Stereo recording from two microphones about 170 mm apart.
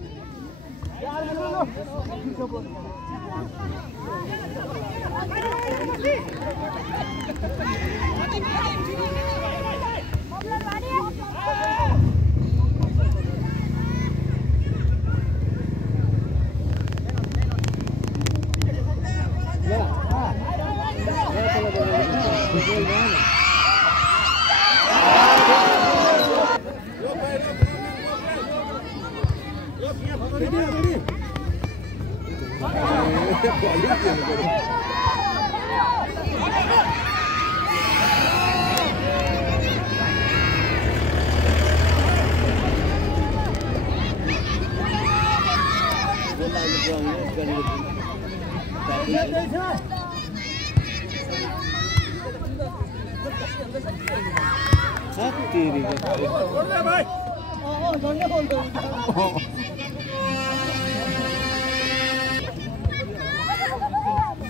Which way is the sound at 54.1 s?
50° right (ahead or behind).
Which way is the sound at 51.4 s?
75° right (ahead or behind).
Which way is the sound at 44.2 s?
50° right (ahead or behind).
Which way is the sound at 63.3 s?
70° right (ahead or behind).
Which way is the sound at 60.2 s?
50° right (ahead or behind).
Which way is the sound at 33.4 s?
65° left (ahead or behind).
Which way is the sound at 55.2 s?
55° left (ahead or behind).